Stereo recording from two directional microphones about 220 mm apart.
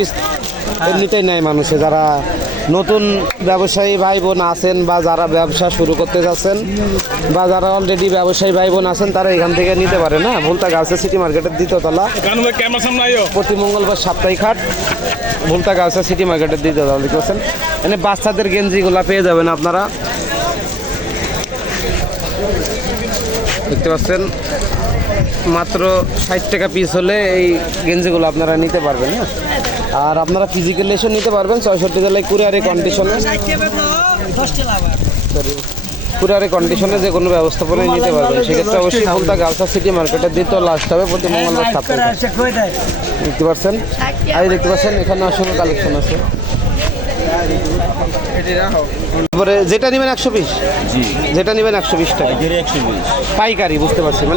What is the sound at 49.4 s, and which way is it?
Speech, centre (ahead or behind).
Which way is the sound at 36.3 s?
5° right (ahead or behind).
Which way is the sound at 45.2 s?
Centre (ahead or behind).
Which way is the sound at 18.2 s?
10° right (ahead or behind).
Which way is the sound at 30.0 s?
20° right (ahead or behind).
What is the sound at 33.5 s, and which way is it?
Speech, 40° left (ahead or behind).